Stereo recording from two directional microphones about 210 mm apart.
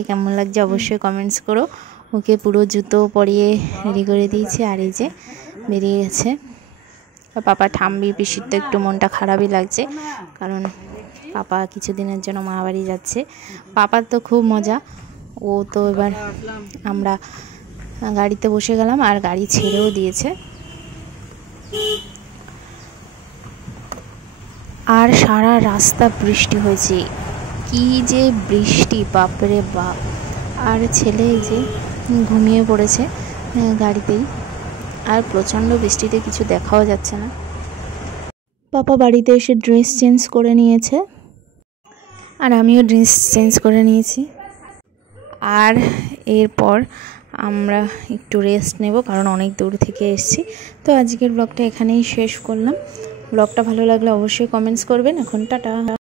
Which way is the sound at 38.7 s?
25° right (ahead or behind).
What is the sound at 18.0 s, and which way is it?
A woman's voice, 35° right (ahead or behind).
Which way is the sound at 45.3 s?
35° right (ahead or behind).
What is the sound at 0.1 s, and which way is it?
A woman's voice, 35° right (ahead or behind).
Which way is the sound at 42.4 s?
35° right (ahead or behind).